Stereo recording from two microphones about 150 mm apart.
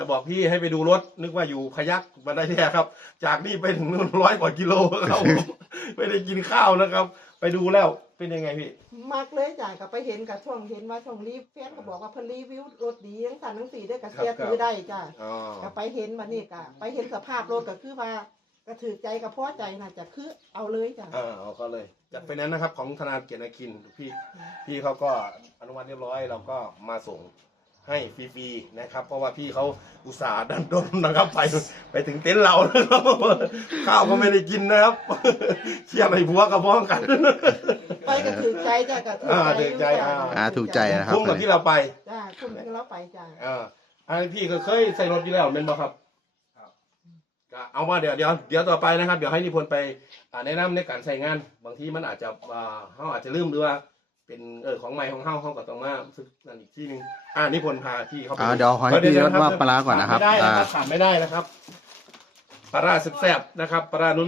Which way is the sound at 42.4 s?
Centre (ahead or behind).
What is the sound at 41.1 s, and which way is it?
A man's voice, 20° left (ahead or behind).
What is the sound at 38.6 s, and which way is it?
A woman's voice, 30° right (ahead or behind).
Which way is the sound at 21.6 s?
25° left (ahead or behind).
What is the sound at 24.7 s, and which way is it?
A man's voice, 20° left (ahead or behind).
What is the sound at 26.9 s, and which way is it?
A man's voice, 20° left (ahead or behind).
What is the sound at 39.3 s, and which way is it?
A man's voice, 20° left (ahead or behind).